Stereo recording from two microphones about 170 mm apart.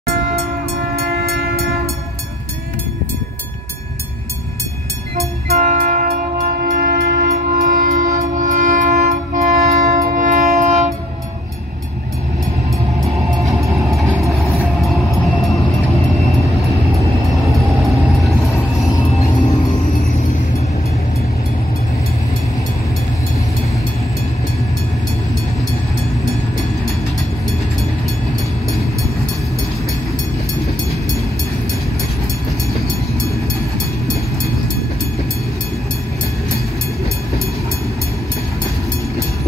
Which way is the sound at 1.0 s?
65° right (ahead or behind).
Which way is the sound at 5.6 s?
50° right (ahead or behind).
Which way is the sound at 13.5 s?
20° right (ahead or behind).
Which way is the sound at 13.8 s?
Centre (ahead or behind).